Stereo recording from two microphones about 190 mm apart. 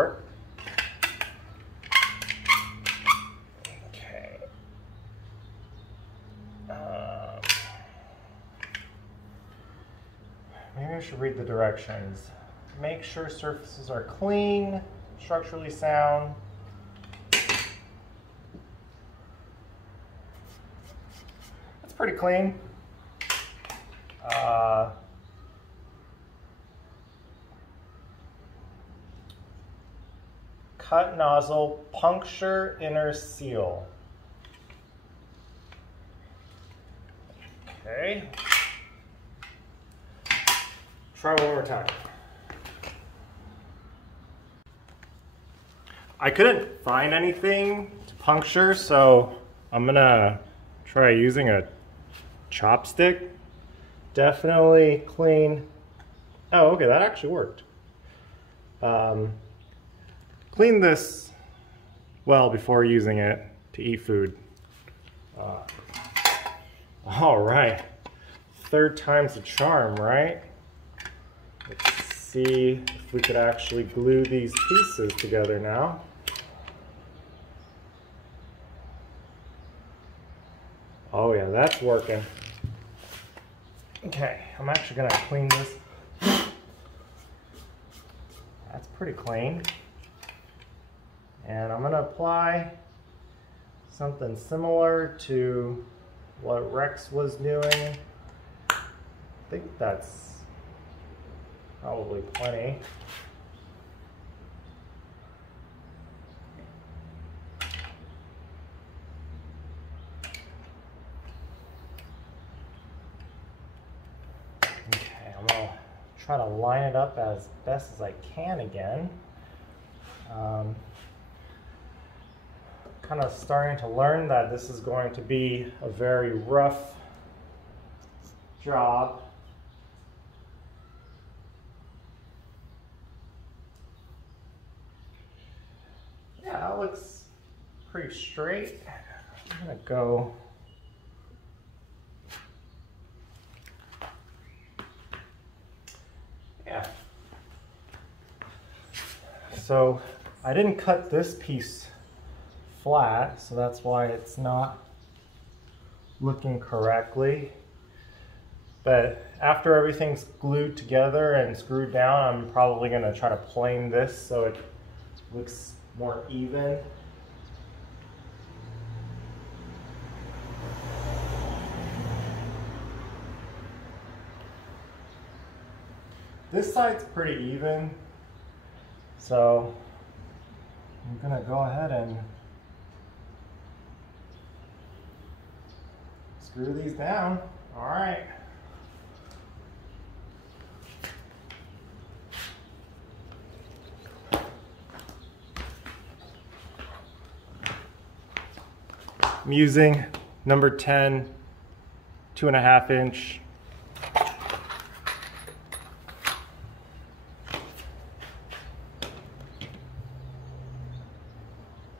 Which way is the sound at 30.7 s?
5° left (ahead or behind).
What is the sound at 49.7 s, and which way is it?
Speech, 45° right (ahead or behind).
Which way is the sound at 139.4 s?
25° right (ahead or behind).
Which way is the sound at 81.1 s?
35° right (ahead or behind).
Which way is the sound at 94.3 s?
20° right (ahead or behind).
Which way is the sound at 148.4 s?
50° right (ahead or behind).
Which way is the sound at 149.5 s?
25° right (ahead or behind).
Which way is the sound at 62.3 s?
55° right (ahead or behind).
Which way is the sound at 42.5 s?
15° left (ahead or behind).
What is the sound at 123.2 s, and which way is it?
Speech, 10° right (ahead or behind).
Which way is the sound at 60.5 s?
50° right (ahead or behind).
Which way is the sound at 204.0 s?
40° right (ahead or behind).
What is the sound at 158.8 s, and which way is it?
Speech, 20° right (ahead or behind).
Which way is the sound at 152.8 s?
25° right (ahead or behind).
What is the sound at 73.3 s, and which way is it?
Speech, 40° right (ahead or behind).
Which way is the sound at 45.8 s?
5° left (ahead or behind).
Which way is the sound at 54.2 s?
35° right (ahead or behind).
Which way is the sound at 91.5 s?
15° right (ahead or behind).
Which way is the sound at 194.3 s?
35° right (ahead or behind).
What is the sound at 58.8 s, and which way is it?
Speech, 35° right (ahead or behind).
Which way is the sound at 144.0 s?
35° right (ahead or behind).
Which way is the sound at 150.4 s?
25° right (ahead or behind).